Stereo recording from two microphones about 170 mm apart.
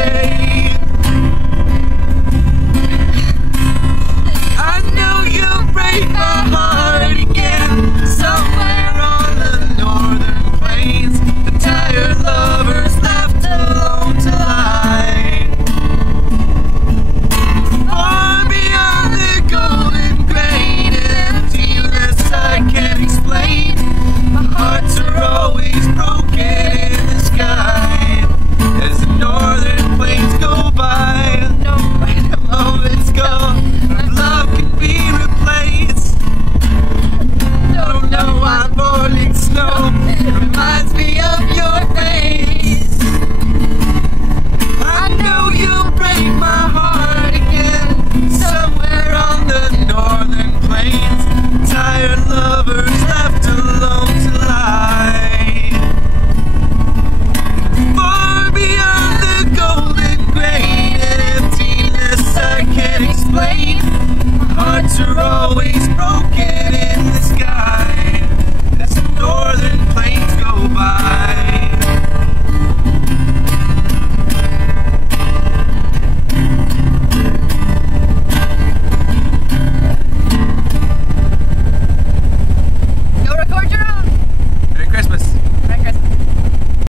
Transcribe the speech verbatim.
I know you'll break my heart again, somewhere on the northern plains. The tired lovers left alone to lie. Far beyond the golden grain, an emptiness I can't explain. My hearts are always broken in the sky as the northern plains go by. No, the moments go, love can be replaced. No, no, I'm falling snow. It reminds me of your face. I know you'll break my heart again, somewhere on the northern plains. Tired lovers left alone to lie. Far beyond the golden grain, an emptiness I can't explain. My hearts are always broken in the sky as the northern plains go by.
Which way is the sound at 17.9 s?
10° right (ahead or behind).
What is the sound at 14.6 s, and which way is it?
Music, 15° right (ahead or behind).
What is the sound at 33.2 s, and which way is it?
Music, 15° right (ahead or behind).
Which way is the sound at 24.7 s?
10° right (ahead or behind).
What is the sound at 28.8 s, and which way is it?
Music, 10° right (ahead or behind).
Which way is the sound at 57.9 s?
15° right (ahead or behind).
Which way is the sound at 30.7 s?
10° right (ahead or behind).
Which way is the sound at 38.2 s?
15° right (ahead or behind).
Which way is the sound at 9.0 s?
10° right (ahead or behind).